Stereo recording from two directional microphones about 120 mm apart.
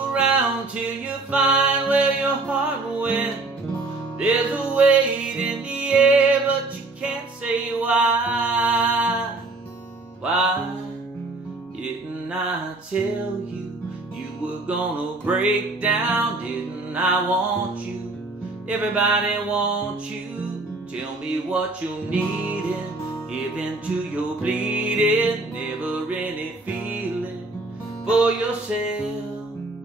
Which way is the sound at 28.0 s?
10° right (ahead or behind).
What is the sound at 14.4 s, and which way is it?
Music, 10° right (ahead or behind).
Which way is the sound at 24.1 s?
10° right (ahead or behind).